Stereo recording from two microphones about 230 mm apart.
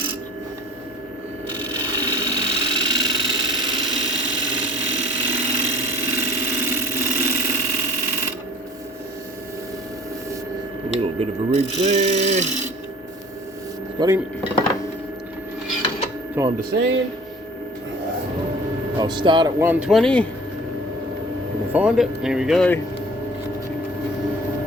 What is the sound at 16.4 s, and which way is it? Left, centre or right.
Speech, centre.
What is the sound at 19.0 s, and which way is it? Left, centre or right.
Speech, centre.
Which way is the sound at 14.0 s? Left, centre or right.
Centre.